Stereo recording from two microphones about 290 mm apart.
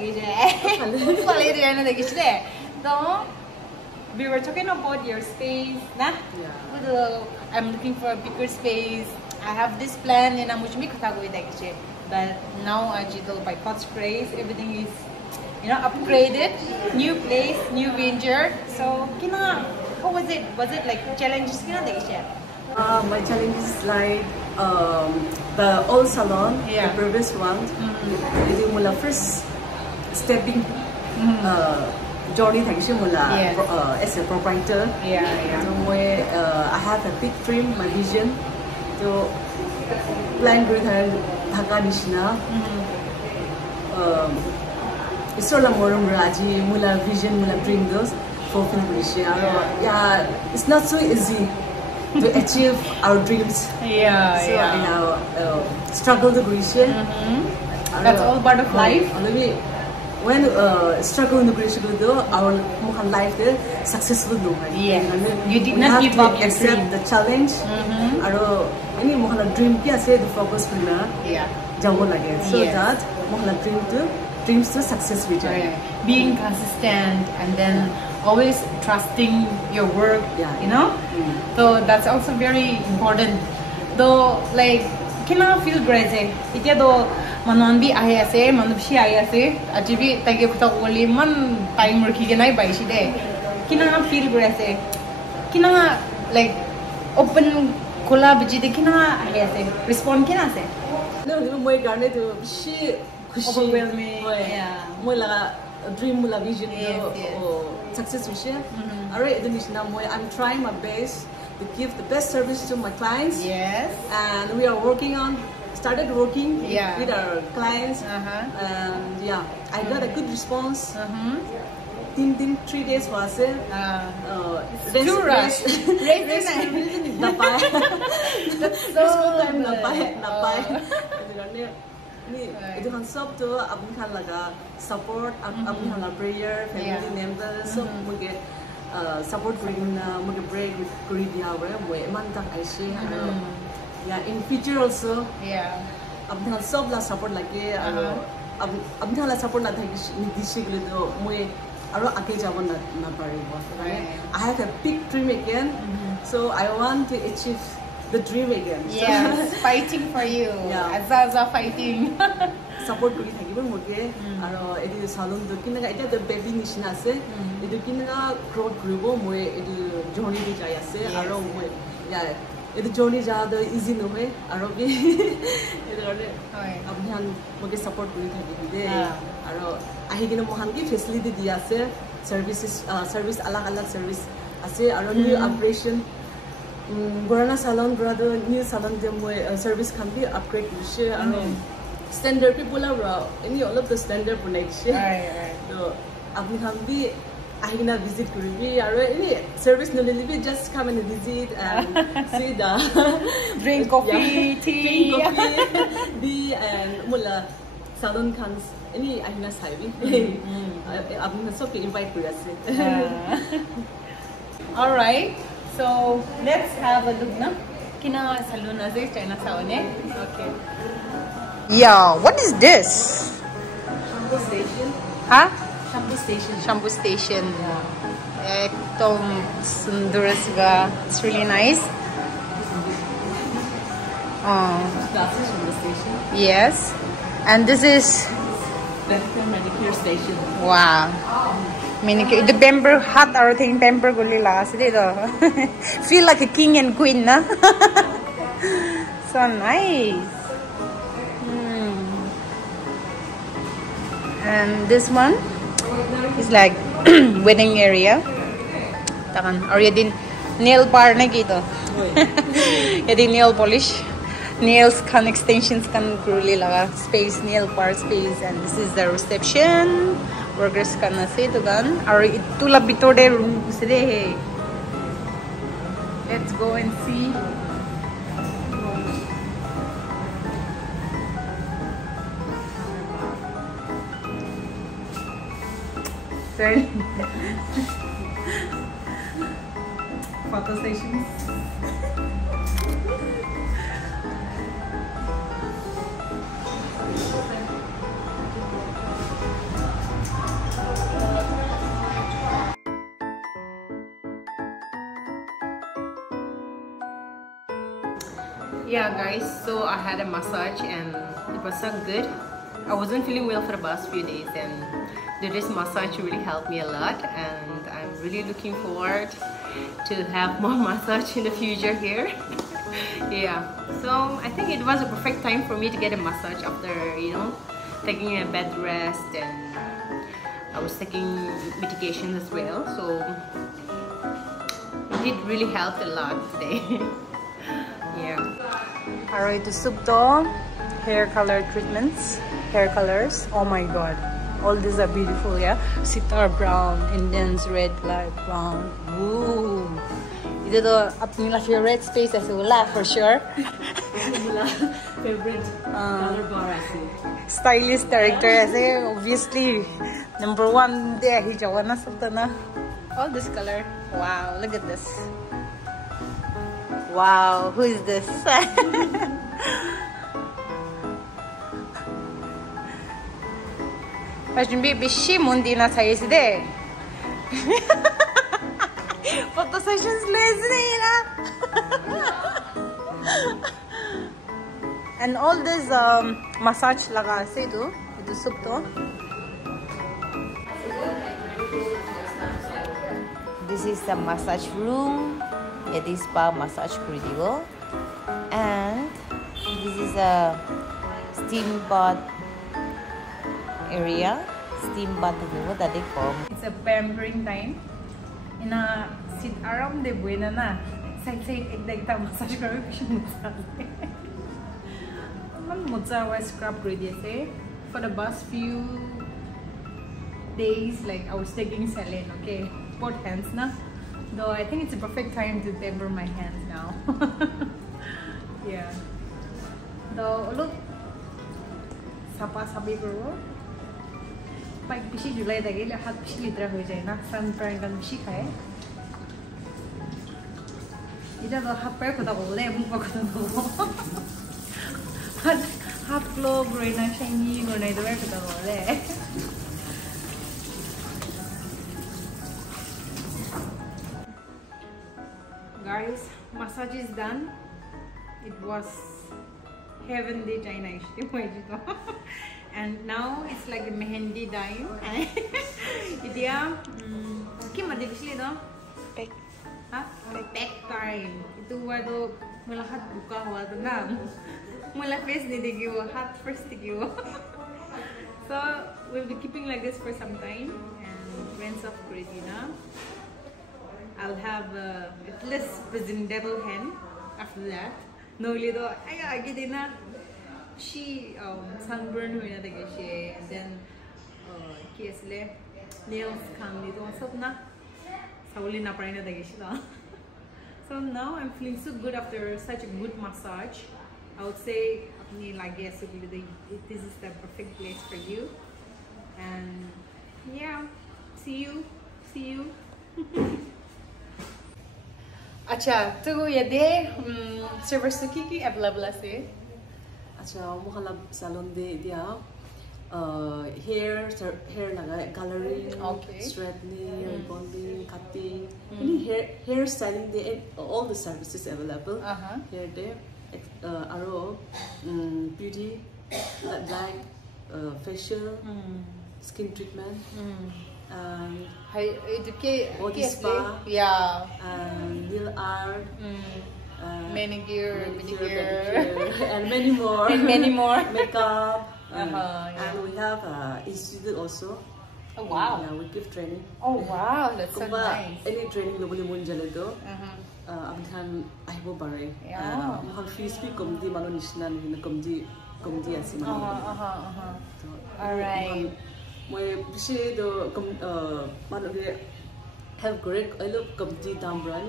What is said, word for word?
So we were talking about your space, nah? Yeah. I'm looking for a bigger space. I have this plan and I'm but now I just by God's grace, everything is, you know, upgraded, new place, new venture. So, how was it? Was it like challenges? Uh, my challenge is like um, the old salon, yeah. the previous one. Mm-hmm. Mula first stepping mm-hmm. uh, journey mula yes. uh, as a proprietor. Yeah, yeah. So where uh, I have a big dream, my vision to plan with her Hakanishna. It's all a more raji mula vision mula dream those fulfill yeah. yeah, it's not so easy to achieve our dreams. Yeah, so yeah. I now uh, struggle to creation. Mm-hmm. That's all part of life. When uh, struggle in the creation, our life is successful. Yeah. You did not give up. Accept the challenge. Mm-hmm. Aro any mohla dream kia say the focus puna. Yeah. Jawo lage. So yes. that mohla dream to dreams to success with right. Being consistent and then always trusting your work. Yeah. You know. Mm. So that's also very important. Though like cannot feel crazy. Iti do manon bi ahi ase, manon bi ahi ase. Ajibi tagi kuta wali man time worki ke nai bai si de. Cannot feel crazy. Cannot like open kola biji de cannot ahi ase. Respond cannot ase. No, no, moi garne to she overwhelming. Yeah. Moi laga dream mula vision do success wish. Alright, Indonesia moi I'm trying my best to give the best service to my clients. Yes. And we are working on, started working yeah. with our clients. Uh-huh. And yeah, I got a good response. Uh-huh. In, in three days was it? Uh, uh, too rush. That's so good. Itu kan sob tu abang kan laga support, abang kan laga prayer, family members, so mungkin support bring na mungkin break kuri dia awak, mungkin mantap aisy. Yeah, in future also. Yeah. Abang kan sob lah support lagi, abang kan lah support lah thagi ni disik le tu, mungkin aro akhir jawan na na pari. Right. I have a big dream again, mm-hmm. so I want to achieve the dream again. Yes, fighting for you. Yeah. Azaza fighting. Support kuri thakibo moke aro edi salon do kinga eta the baby nishina ase edu kinga growth gribo moi edu journey di jai ase aro moi yeah edu journey ja the easy no hoy aro bi edu ore hoy abhan moke support kuri thakibi de aro ahi kina mohan ki facility di ase services uh, service alag alag service ase aro new operation Borana salon brother new salon de moi service can be upgrade bishe aro standard people are any all of the standard production. Right, right. So, abhi hum bhi ahina visit kuri bhi aro any service no le just come and visit and see the drink coffee, yeah. tea, drink coffee, tea and mula salon cans any ahina saibi. Abhi so invite kuri ase. All right. So let's have a look na. Kina salon aze China saone. Okay. Yeah, what is this? Shampoo station. Huh? Shampoo station. Shampoo station. Yeah. Ekdom sundurasga. It's really nice. Oh. Glasses from the station. Yes. And this is Pedicure Manicure station. Wow. Manicure. The bamboo hat or thing bamboo gulila. Feel like a king and queen, na? So nice. And this one is like wedding area. Takan or yadin nail bar na gito. Yadin nail polish, nails can extensions can really laga space nail bar space. And this is the reception. Workers can na say to gan. Or itu la bitor de room kuside. Let's go and see. Photo stations. Yeah guys, so I had a massage and it was so good. I wasn't feeling well for the past few days and this massage really helped me a lot, and I'm really looking forward to have more massage in the future here. Yeah, so I think it was a perfect time for me to get a massage after, you know, taking a bed rest, and I was taking medication as well, so it did really help a lot today. Yeah. Alright, to Subto hair color treatments, hair colors. Oh my god, all these are beautiful. Yeah, sitar brown, Indians red, light brown. Ooh, ito to apning favorite space as wala for sure. Favorite uh, color bar as stylist director as obviously number one there. He jawana sa na. All this color. Wow, look at this. Wow, who is this? Hajunbi bishi mundi na chahi side. Photo sessions lazy na. And all this um, massage laga se tu, itu Subto. This is the massage room. It is spa massage kuridigo, and this is a steam bath area. Steam bath kuridigo that they call. It's a pampering time. Ina sit around the buena na. Side side ekda ekta massage karo kishin mutsa. Man mutsa wa scrub kuridi ase. For the past few days, like I was taking saline. Okay, both hands na. Though I think it's a perfect time to pamper my hands now. Yeah. Though look, sapa sabi ko. Pag bishi July dagi lahat bishi litra ho jay na. Sunburn kan bishi kaya. Ida do half pair ko ta ko le mukha ko ta ko. Half glow gray na shiny ko na ida ko ta ko le. Guys, massage is done. It was heavenly time actually. And now it's like a mehendi time. Idia, kim adi bisli do? Back. Ha? Back time. Itu wado mula hat buka huwa to na. Mula face ni digiwo, hat first digiwo. So we'll be keeping like this for some time and rinse off Kuridina. I'll have uh, at least presentable hand after that. No little, ay agi na. She um, sunburn huwi na taga siya, and then uh, kiyasle nails come dito. So na, sauli na pa rin na taga siya. So now I'm feeling so good after such a good massage. I would say apni lagi so this is the perfect place for you. And yeah, see you, see you. अच्छा तो ये दे service की की available है अच्छा मुखला salon दे दिया hair hair लगा coloring straightening bonding cutting any hair hair styling they all the services available here दे आरो beauty like facial skin treatment and body spa, yeah, and nail art, mm. uh, manicure, manicure, and many more, and many more, makeup, um, uh-huh, yeah. And we have an institute also. Oh wow! Yeah, we give training. Oh wow, that's so nice. Any training nobody munjale do. Abhan aibo bare. Yeah. Mahal fees bi komdi mano nishna ni komdi komdi asi mano. Uh huh uh huh. All right. My bishi do have great I love comedy damn brand.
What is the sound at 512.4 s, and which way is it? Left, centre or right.
A woman's voice, centre.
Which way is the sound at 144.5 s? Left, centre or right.
Centre.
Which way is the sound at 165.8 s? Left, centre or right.
Centre.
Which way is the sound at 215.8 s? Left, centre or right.
Centre.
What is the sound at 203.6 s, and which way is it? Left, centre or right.
A woman's voice, centre.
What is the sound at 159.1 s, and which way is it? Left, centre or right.
A woman's voice, centre.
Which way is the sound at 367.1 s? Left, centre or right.
Centre.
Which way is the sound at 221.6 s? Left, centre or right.
Centre.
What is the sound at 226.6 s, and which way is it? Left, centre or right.
Speech, centre.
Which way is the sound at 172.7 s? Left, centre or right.
Centre.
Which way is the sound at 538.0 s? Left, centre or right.
Centre.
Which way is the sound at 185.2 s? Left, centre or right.
Centre.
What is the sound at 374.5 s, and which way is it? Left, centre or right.
A woman's voice, centre.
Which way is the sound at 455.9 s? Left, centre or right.
Centre.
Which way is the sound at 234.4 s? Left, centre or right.
Centre.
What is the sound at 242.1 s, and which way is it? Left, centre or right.
A woman's voice, centre.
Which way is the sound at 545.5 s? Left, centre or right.
Centre.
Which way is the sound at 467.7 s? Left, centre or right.
Centre.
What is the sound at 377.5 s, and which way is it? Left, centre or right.
Laughter, centre.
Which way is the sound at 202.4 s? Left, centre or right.
Centre.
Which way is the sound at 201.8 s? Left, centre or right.
Centre.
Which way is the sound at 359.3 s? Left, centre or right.
Centre.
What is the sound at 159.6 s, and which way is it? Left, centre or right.
A woman's voice, centre.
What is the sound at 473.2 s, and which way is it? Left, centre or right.
A woman's voice, centre.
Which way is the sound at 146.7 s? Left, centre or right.
Centre.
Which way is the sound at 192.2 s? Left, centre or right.
Centre.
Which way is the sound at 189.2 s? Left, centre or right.
Centre.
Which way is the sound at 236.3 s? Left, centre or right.
Centre.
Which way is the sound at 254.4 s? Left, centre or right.
Centre.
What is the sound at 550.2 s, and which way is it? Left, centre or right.
A woman's voice, centre.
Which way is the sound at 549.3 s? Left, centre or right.
Centre.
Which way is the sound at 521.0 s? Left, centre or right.
Centre.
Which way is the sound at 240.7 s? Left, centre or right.
Centre.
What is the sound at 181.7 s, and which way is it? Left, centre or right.
A woman's voice, centre.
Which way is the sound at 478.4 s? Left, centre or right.
Centre.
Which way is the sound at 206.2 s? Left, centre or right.
Centre.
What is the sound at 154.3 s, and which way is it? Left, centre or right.
A woman's voice, centre.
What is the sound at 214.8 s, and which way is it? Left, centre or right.
Speech, centre.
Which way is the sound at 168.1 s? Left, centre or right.
Centre.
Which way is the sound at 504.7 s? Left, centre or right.
Centre.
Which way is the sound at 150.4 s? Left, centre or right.
Centre.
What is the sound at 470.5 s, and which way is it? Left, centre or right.
A woman's voice, centre.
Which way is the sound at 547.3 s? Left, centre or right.
Centre.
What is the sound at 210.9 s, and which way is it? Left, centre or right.
A woman's voice, centre.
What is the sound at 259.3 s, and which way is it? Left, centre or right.
A woman's voice, centre.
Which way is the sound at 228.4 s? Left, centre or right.
Centre.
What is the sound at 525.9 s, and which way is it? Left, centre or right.
A woman's voice, centre.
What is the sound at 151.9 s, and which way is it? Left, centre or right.
A woman's voice, centre.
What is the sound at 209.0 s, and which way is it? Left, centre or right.
A woman's voice, centre.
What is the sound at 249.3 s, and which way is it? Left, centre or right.
A woman's voice, centre.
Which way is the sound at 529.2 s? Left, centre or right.
Centre.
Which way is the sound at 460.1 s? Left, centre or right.
Centre.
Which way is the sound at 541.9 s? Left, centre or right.
Centre.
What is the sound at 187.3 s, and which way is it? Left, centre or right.
A woman's voice, centre.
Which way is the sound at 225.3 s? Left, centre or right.
Centre.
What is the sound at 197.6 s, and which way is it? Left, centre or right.
A woman's voice, centre.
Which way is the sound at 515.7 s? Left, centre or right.
Centre.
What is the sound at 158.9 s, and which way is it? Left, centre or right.
A woman's voice, centre.